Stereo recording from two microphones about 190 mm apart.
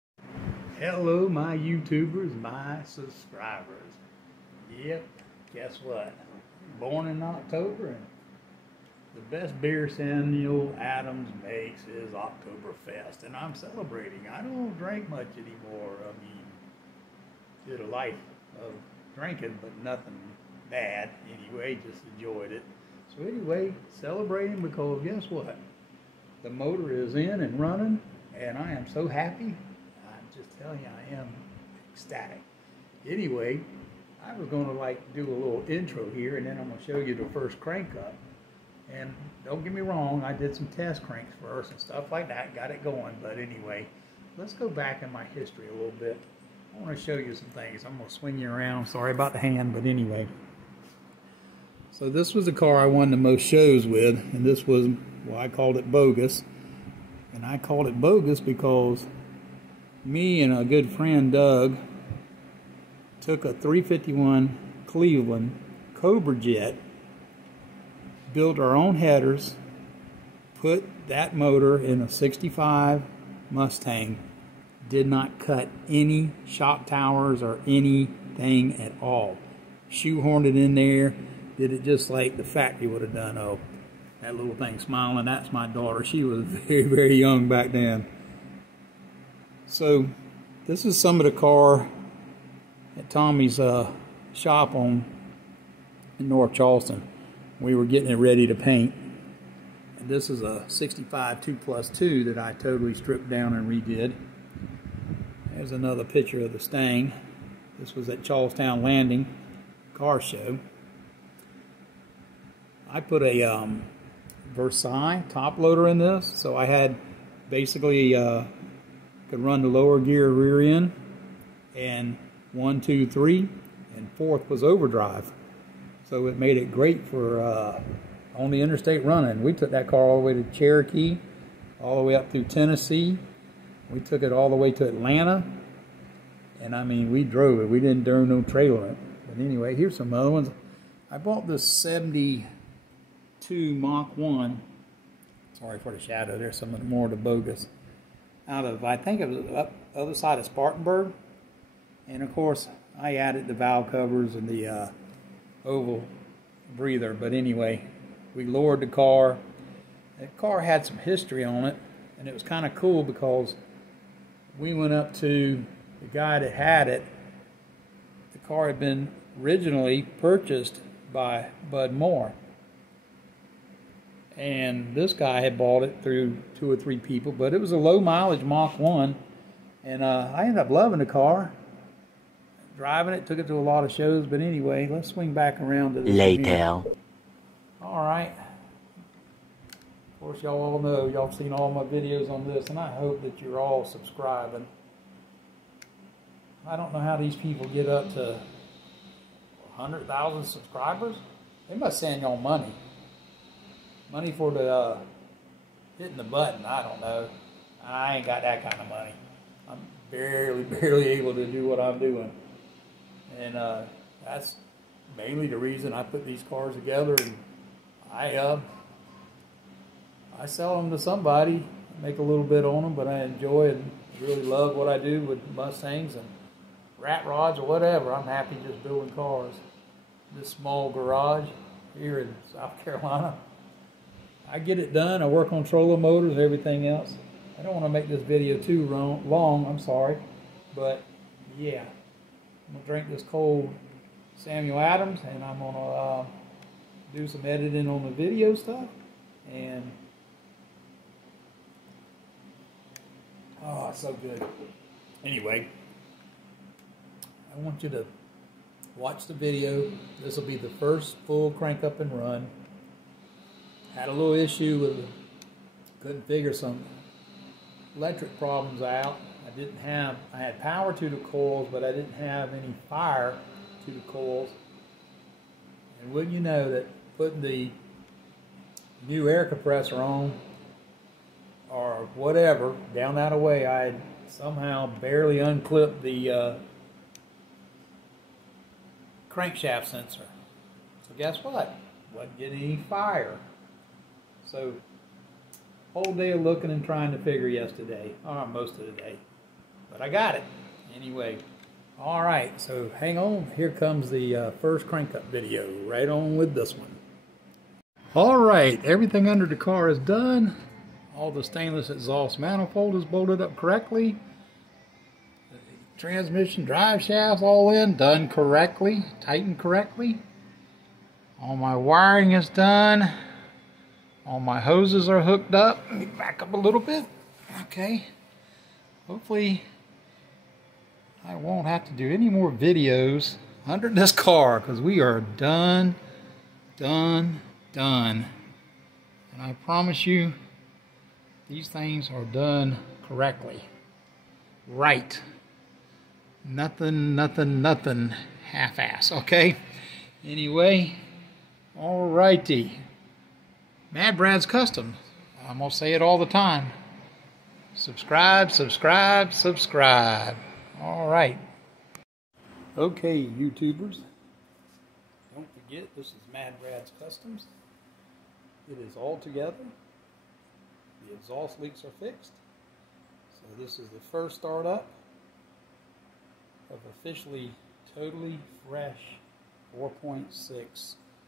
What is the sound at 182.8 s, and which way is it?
Speech, 10° right (ahead or behind).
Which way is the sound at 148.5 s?
10° right (ahead or behind).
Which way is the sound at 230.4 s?
10° right (ahead or behind).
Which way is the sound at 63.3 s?
35° right (ahead or behind).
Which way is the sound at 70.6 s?
30° right (ahead or behind).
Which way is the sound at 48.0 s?
15° left (ahead or behind).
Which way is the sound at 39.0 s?
10° left (ahead or behind).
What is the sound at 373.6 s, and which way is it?
Speech, 30° right (ahead or behind).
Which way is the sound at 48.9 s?
10° right (ahead or behind).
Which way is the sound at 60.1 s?
30° right (ahead or behind).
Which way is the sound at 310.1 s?
10° right (ahead or behind).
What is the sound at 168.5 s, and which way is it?
Speech, 10° right (ahead or behind).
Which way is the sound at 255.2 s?
20° right (ahead or behind).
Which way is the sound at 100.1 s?
30° right (ahead or behind).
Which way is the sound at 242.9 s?
20° right (ahead or behind).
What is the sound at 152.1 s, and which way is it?
Speech, 15° right (ahead or behind).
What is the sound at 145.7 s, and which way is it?
Speech, 25° right (ahead or behind).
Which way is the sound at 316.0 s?
10° right (ahead or behind).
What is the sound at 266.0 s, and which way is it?
Speech, 25° right (ahead or behind).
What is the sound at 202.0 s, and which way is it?
A man's voice, 15° right (ahead or behind).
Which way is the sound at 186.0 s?
Centre (ahead or behind).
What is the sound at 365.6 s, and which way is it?
Speech, 40° right (ahead or behind).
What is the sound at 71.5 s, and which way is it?
Speech, 30° right (ahead or behind).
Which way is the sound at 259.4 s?
25° right (ahead or behind).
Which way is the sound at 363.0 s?
20° right (ahead or behind).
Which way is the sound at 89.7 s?
35° right (ahead or behind).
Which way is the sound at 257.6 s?
25° right (ahead or behind).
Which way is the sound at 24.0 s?
5° left (ahead or behind).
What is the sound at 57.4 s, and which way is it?
A man's voice, 35° right (ahead or behind).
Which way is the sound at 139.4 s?
15° right (ahead or behind).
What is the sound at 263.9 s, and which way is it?
Speech, 25° right (ahead or behind).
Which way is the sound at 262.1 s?
25° right (ahead or behind).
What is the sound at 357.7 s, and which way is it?
Speech, 5° left (ahead or behind).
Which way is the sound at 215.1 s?
20° right (ahead or behind).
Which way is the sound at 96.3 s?
25° right (ahead or behind).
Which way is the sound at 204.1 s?
20° right (ahead or behind).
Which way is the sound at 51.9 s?
50° right (ahead or behind).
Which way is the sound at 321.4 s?
Centre (ahead or behind).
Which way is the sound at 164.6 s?
20° right (ahead or behind).